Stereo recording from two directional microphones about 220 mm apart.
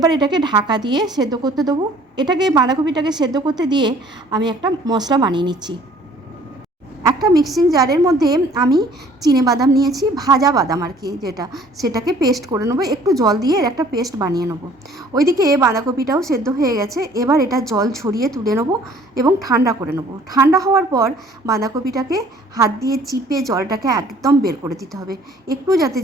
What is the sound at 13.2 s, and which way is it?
A woman's voice, 15° right (ahead or behind).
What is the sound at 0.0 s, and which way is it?
A woman's voice, 20° right (ahead or behind).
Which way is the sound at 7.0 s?
20° right (ahead or behind).